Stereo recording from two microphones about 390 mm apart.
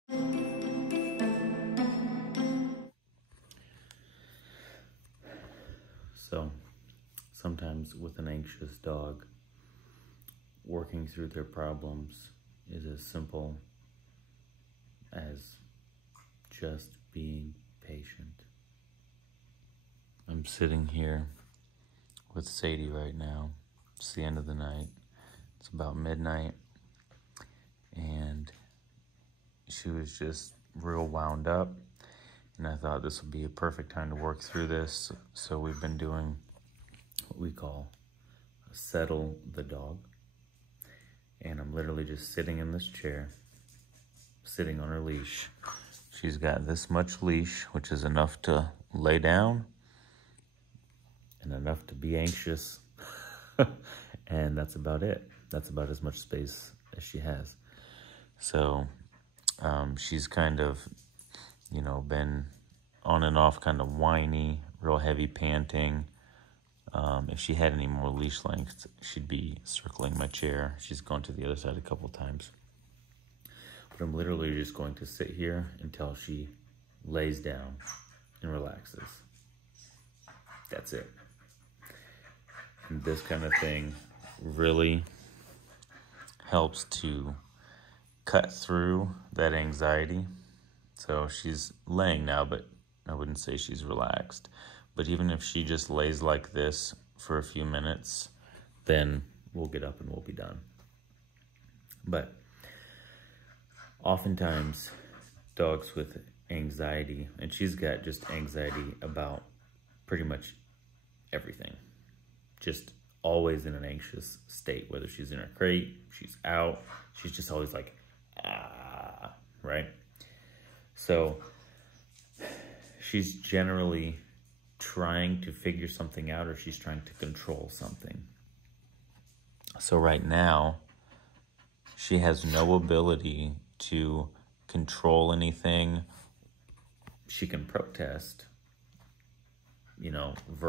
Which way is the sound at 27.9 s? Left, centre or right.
Centre.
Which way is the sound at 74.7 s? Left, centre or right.
Centre.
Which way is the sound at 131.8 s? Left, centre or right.
Centre.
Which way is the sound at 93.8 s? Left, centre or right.
Centre.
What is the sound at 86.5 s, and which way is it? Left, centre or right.
Speech, centre.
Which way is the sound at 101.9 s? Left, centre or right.
Centre.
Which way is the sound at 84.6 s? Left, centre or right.
Centre.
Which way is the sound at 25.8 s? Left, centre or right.
Centre.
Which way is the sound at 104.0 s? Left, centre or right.
Centre.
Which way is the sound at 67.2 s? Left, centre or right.
Centre.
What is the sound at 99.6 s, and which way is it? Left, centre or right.
Speech, centre.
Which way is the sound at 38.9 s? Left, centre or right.
Centre.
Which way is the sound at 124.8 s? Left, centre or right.
Centre.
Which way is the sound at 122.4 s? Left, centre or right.
Centre.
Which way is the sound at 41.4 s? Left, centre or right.
Centre.